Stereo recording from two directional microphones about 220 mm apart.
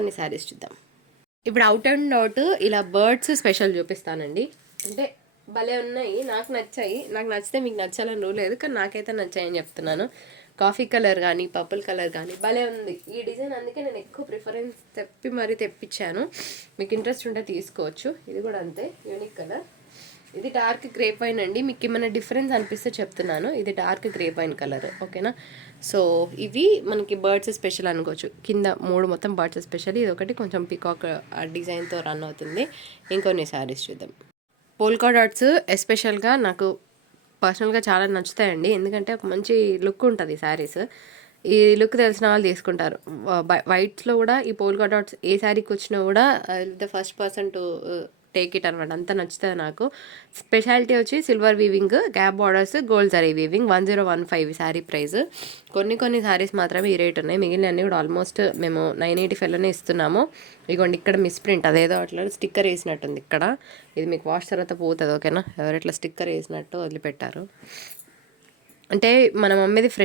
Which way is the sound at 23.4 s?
50° right (ahead or behind).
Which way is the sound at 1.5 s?
50° right (ahead or behind).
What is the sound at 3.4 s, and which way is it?
A woman's voice, 55° right (ahead or behind).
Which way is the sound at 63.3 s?
50° right (ahead or behind).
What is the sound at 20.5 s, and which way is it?
A woman's voice, 45° right (ahead or behind).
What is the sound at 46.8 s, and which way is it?
A woman's voice, 35° right (ahead or behind).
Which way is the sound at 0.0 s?
30° right (ahead or behind).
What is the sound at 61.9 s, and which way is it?
Speech, 35° right (ahead or behind).